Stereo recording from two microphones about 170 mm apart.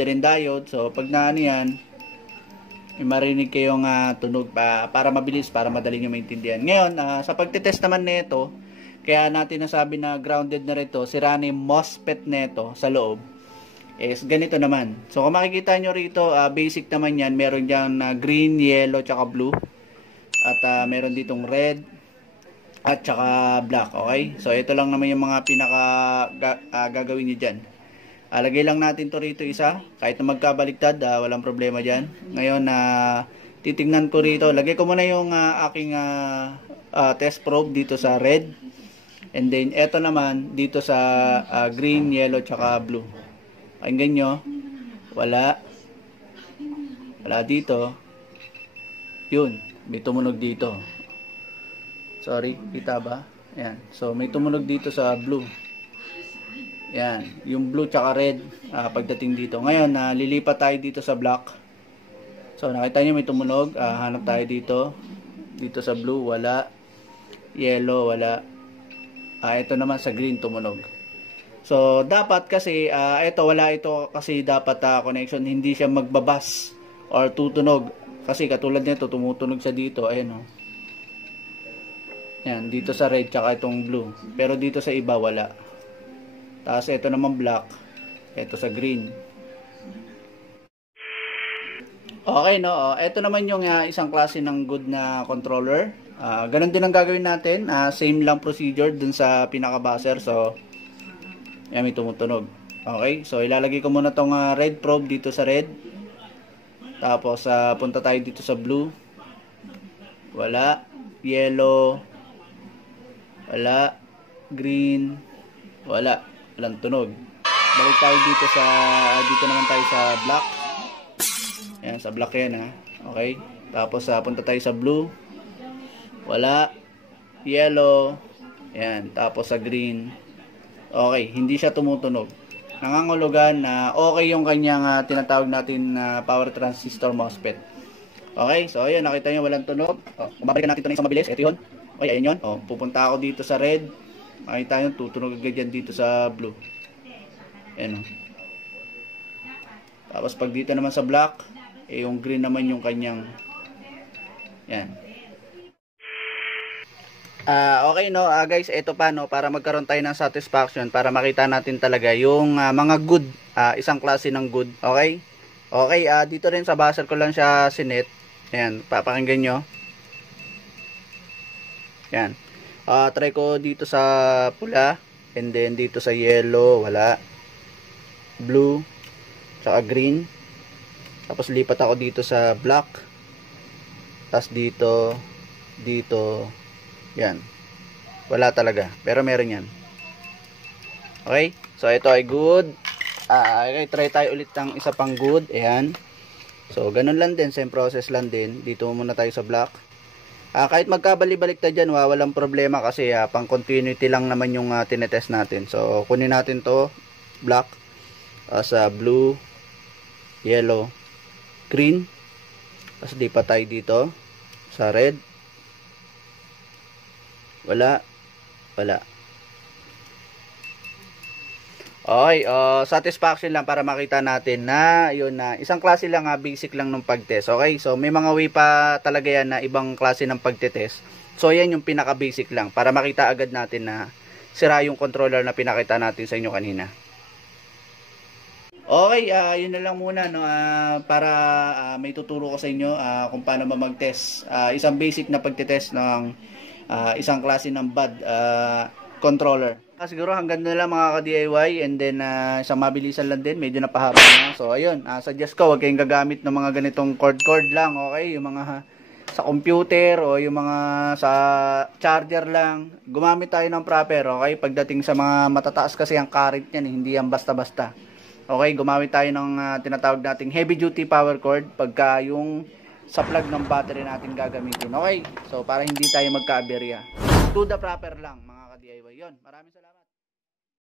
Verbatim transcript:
rin diode. So pag na ano yan, may marinig kayong uh, tunog pa, para mabilis, para madali nyo maintindihan. Ngayon, uh, sa pagtitest naman nito, kaya natin nasabi na grounded na rito, sira na yung MOSFET nito sa loob, is ganito naman. So kung makikita nyo rito, uh, basic naman yan, meron dyan uh, green, yellow, tsaka blue. At uh, meron ditong red at tsaka black, okay? So ito lang naman yung mga pinaka ga, uh, gagawin nyo dyan. Uh, lagay lang natin to rito isa, kahit na magkabaliktad, uh, walang problema dyan. Ngayon, uh, titignan ko rito, lagay ko muna yung uh, aking uh, uh, test probe dito sa red. And then, eto naman, dito sa uh, green, yellow, tsaka blue. Pakinggan nyo, wala. Wala dito. Yun, may tumunog dito. Sorry, kita ba? Ayan, so may tumunog dito sa blue. Yan, yung blue tsaka red uh, pagdating dito. Ngayon, uh, lilipat tayo dito sa black. So, nakita nyo may tumunog. Uh, hanap tayo dito. Dito sa blue, wala. Yellow, wala. Uh, ito naman sa green, tumunog. So, dapat kasi, uh, ito, wala ito kasi dapat uh, connection. Hindi siya magbabas or tutunog. Kasi katulad nito, tumutunog siya dito. Ayan o. Oh. Yan, dito sa red tsaka itong blue. Pero dito sa iba, wala. Tapos ito naman black, ito sa green. Okay, no? Uh, ito naman yung uh, isang klase ng good na controller. Uh, ganun din ang gagawin natin. Uh, same lang procedure dun sa pinaka-buzzer. So, yan, may tumutunog. Okay, so ilalagay ko muna tong uh, red probe dito sa red. Tapos, uh, punta tayo dito sa blue. Wala. Yellow. Wala. Green. Wala. Walang tunog. Balik tayo dito sa dito naman tayo sa black. Ayan, sa black yan ha. Okay. Tapos uh, punta tayo sa blue. Wala. Yellow. Ayan. Tapos sa green. Okay. Hindi siya tumutunog. Nangangulugan na okay yung kanyang uh, tinatawag natin na uh, power transistor MOSFET. Okay. So ayan. Nakita nyo walang tunog. Oh, babalikan natin ito na isang mabilis. Ito yun. Okay. Ayan yun. Oh, pupunta ako dito sa red. Makita nyo, tutunog agad yan dito sa blue. Ayan o. Tapos pag dito naman sa black, eh yung green naman yung kanyang. Yan. Uh, okay no, uh, guys, ito pa no, para magkaroon tayo ng satisfaction, para makita natin talaga yung uh, mga good, uh, isang klase ng good. Okay? Okay, uh, dito rin sa buzzer ko lang siya sinet. Ayan, papakinggan nyo. Yan. Uh, try ko dito sa pula, and then dito sa yellow, wala. Blue, saka green. Tapos lipat ako dito sa black. Tapos dito, dito, yan. Wala talaga, pero meron yan. Okay, so ito ay good. Uh, okay, try tayo ulit ng isa pang good. Ayan. So, ganun lang din, same process lang din. Dito muna tayo sa black. Uh, kahit magkabali-baliktad dyan, wa, walang problema kasi uh, pang continuity lang naman yung uh, tinetest natin. So, kunin natin to black uh, sa blue, yellow, green. Tapos lipat tayo dito sa red. Wala. Wala. Okay, uh, satisfaction lang para makita natin na yun na uh, isang klase lang, uh, basic lang ng pagtest. Okay, so may mga way pa talaga yan na ibang klase ng pagtetest. So yan yung pinaka basic lang para makita agad natin na sira yung controller na pinakita natin sa inyo kanina. Okay, uh, yun na lang muna no, uh, para uh, may tuturo ko sa inyo uh, kung paano ba mag-test. Uh, isang basic na pagtetest ng uh, isang klase ng bad uh, controller. Siguro hanggang na lang mga ka-D I Y, and then uh, isang mabilisan lang din, medyo napahaba na. So ayun, uh, suggest ko, huwag kayong gagamit ng mga ganitong cord-cord lang, okay? Yung mga uh, sa computer o yung mga sa charger lang, gumamit tayo ng proper, okay? Pagdating sa mga matataas kasi ang current yan, hindi yan basta-basta. Okay, gumamit tayo ng uh, tinatawag nating heavy duty power cord pagka yung sa plug ng battery natin gagamitin. Okay, so para hindi tayo magka-aberya. Do the proper lang mga ka-D I Y. Yun, maraming salamat.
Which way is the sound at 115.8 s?
35° left (ahead or behind).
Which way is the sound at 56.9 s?
25° left (ahead or behind).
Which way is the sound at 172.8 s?
35° right (ahead or behind).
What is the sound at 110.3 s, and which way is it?
Speech, 40° left (ahead or behind).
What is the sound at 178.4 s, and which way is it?
Speech, 25° right (ahead or behind).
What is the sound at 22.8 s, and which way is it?
A man's voice, 45° left (ahead or behind).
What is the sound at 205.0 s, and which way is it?
A man's voice, 5° right (ahead or behind).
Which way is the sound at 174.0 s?
Centre (ahead or behind).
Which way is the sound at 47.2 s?
35° left (ahead or behind).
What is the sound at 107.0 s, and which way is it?
Speech, 45° left (ahead or behind).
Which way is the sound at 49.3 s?
30° left (ahead or behind).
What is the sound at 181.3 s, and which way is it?
Speech, 30° right (ahead or behind).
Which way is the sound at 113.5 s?
45° left (ahead or behind).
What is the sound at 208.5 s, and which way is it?
Speech, 35° right (ahead or behind).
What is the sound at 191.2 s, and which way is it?
A man's voice, centre (ahead or behind).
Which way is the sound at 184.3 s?
20° right (ahead or behind).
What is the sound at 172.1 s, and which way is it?
Speech, 10° right (ahead or behind).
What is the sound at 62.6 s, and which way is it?
A man's voice, 30° left (ahead or behind).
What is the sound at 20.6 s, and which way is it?
A man's voice, 45° left (ahead or behind).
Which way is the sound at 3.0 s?
35° left (ahead or behind).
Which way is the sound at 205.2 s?
20° right (ahead or behind).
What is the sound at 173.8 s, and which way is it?
Speech, 15° right (ahead or behind).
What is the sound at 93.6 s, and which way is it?
Speech, 30° left (ahead or behind).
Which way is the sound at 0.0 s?
45° left (ahead or behind).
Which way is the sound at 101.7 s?
35° left (ahead or behind).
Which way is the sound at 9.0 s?
40° left (ahead or behind).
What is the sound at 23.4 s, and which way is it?
A man's voice, 45° left (ahead or behind).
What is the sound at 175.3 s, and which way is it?
Speech, 15° right (ahead or behind).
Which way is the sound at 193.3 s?
25° right (ahead or behind).